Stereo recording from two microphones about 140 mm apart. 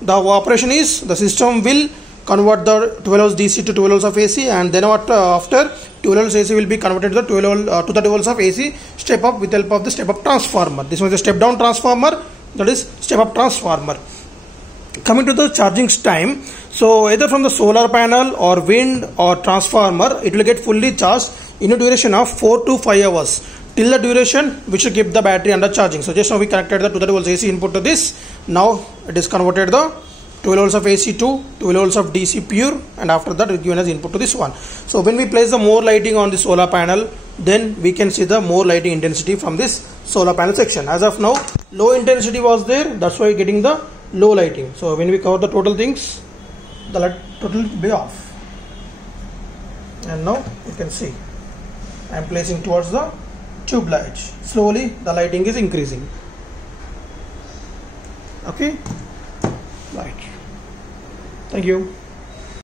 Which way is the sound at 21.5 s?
30° left (ahead or behind).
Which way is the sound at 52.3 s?
10° right (ahead or behind).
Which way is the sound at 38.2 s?
15° left (ahead or behind).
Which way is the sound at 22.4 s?
Centre (ahead or behind).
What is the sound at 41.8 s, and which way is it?
A man's voice, 5° right (ahead or behind).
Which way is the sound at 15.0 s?
20° left (ahead or behind).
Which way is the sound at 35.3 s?
5° left (ahead or behind).